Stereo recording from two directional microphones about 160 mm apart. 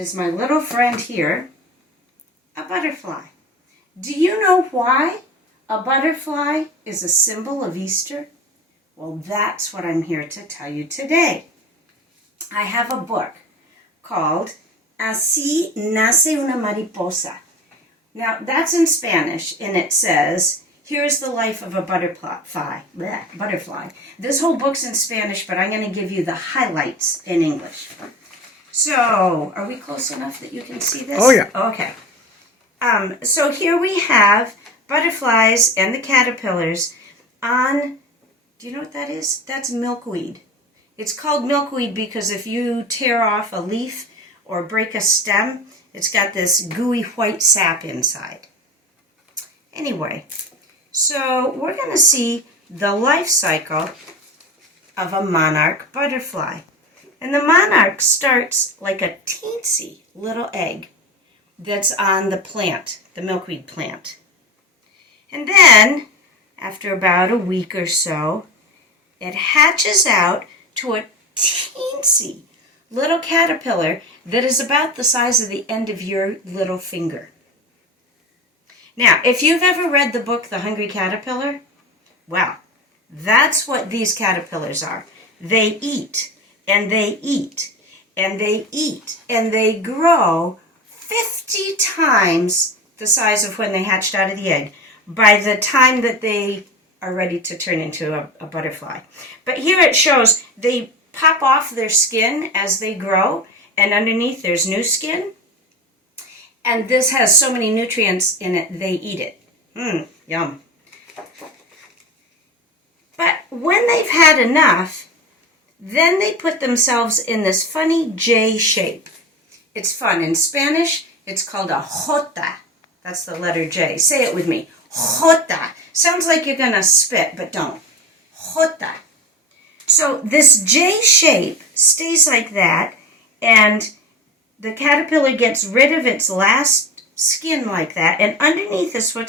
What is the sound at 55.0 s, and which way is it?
Speech, 20° right (ahead or behind).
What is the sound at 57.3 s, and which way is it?
Speech, 15° right (ahead or behind).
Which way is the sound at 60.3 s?
25° right (ahead or behind).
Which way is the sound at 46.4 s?
25° right (ahead or behind).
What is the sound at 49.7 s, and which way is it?
Speech, 25° right (ahead or behind).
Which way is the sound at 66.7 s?
25° right (ahead or behind).